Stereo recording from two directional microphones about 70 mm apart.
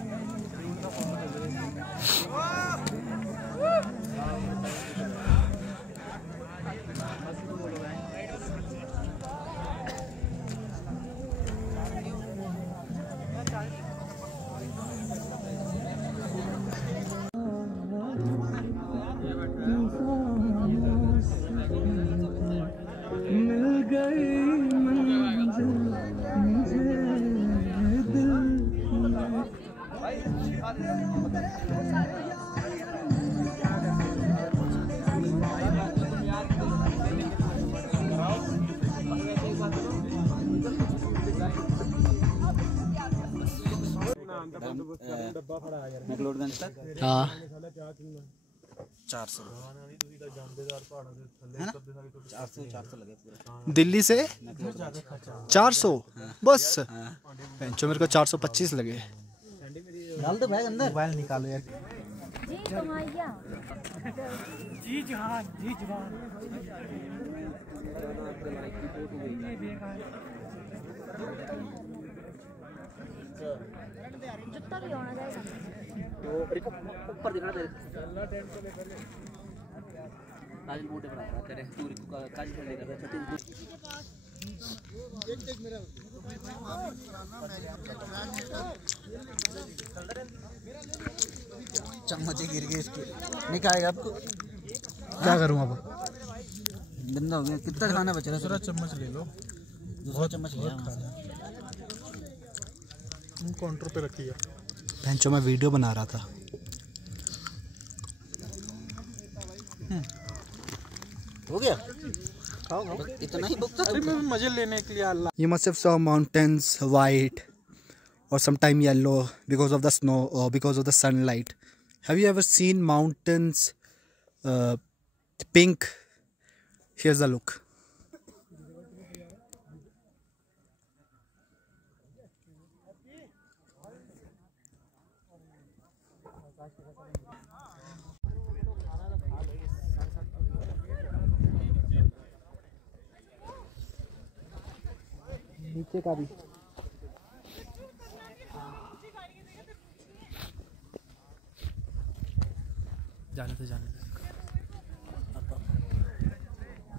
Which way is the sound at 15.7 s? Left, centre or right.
Left.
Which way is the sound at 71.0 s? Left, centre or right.
Right.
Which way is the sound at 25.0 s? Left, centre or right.
Centre.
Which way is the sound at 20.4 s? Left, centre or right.
Right.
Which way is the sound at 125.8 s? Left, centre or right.
Centre.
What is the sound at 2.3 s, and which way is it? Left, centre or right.
Vehicle, left.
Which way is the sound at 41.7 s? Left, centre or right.
Right.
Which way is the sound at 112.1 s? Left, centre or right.
Right.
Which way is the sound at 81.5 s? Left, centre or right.
Centre.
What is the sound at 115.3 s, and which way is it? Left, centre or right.
Speech, centre.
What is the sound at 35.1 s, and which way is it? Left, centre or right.
Music, centre.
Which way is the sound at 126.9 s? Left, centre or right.
Left.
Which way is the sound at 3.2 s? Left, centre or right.
Left.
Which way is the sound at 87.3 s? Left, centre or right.
Right.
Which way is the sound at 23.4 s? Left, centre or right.
Centre.